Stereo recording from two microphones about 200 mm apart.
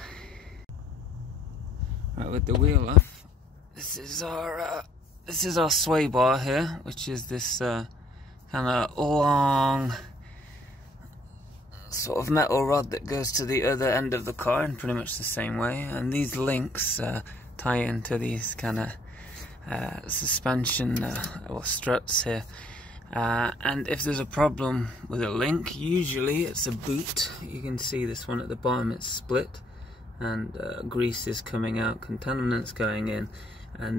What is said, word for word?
Right, with the wheel off, this is our uh, this is our sway bar here, which is this uh, kind of long sort of metal rod that goes to the other end of the car in pretty much the same way, and these links uh, tie into these kind of uh, suspension uh, or struts here. Uh, and if there's a problem with a link, usually it's a boot. You can see this one at the bottom, it's split, and uh, grease is coming out, contaminants going in, and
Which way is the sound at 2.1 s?
35° right (ahead or behind).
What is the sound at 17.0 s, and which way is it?
Speech, 10° left (ahead or behind).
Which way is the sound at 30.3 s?
5° right (ahead or behind).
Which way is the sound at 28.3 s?
5° right (ahead or behind).